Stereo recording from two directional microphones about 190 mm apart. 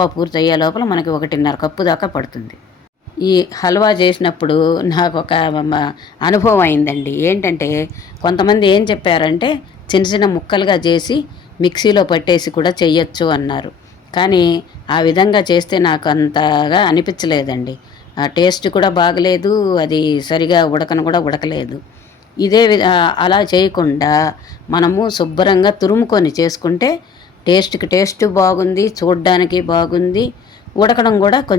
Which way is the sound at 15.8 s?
25° left (ahead or behind).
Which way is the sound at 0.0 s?
20° left (ahead or behind).